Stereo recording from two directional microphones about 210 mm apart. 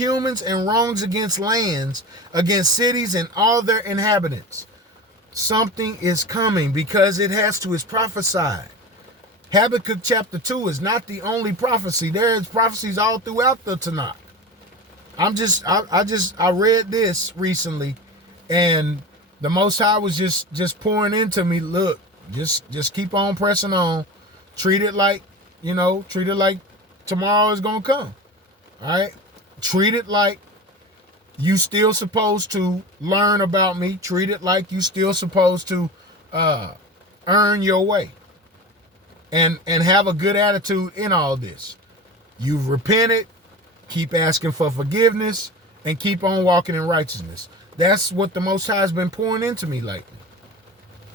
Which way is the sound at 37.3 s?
20° right (ahead or behind).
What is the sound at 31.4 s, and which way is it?
Speech, 20° right (ahead or behind).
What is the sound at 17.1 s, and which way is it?
Speech, 15° right (ahead or behind).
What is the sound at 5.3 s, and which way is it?
Speech, 15° right (ahead or behind).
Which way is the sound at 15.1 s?
20° right (ahead or behind).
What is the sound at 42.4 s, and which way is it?
Speech, 20° right (ahead or behind).